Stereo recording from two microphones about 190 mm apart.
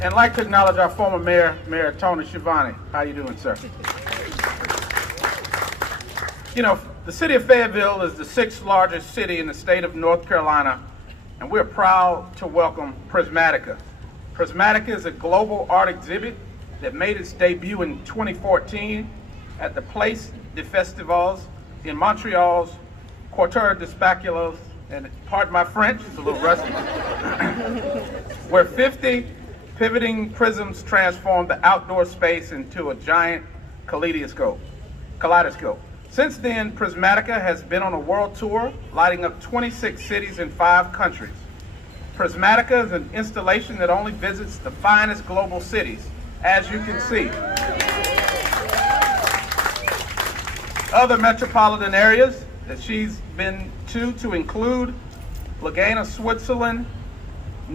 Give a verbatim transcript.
And I'd like to acknowledge our former mayor, Mayor Tony Schiavone. How you doing, sir? You know, the city of Fayetteville is the sixth largest city in the state of North Carolina, and we're proud to welcome Prismatica. Prismatica is a global art exhibit that made its debut in twenty fourteen at the Place des Festivals in Montreal's Quartier des Spectacles, and pardon my French, it's a little rusty, where fifty pivoting prisms transformed the outdoor space into a giant kaleidoscope. kaleidoscope. Since then, Prismatica has been on a world tour, lighting up twenty-six cities in five countries. Prismatica is an installation that only visits the finest global cities, as you can see. Other metropolitan areas that she's been to to include Lugano, Switzerland,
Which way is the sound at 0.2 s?
5° left (ahead or behind).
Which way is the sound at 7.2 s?
Centre (ahead or behind).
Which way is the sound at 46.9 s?
50° right (ahead or behind).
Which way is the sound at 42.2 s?
5° left (ahead or behind).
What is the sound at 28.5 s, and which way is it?
A man's voice, 5° left (ahead or behind).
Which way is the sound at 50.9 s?
5° left (ahead or behind).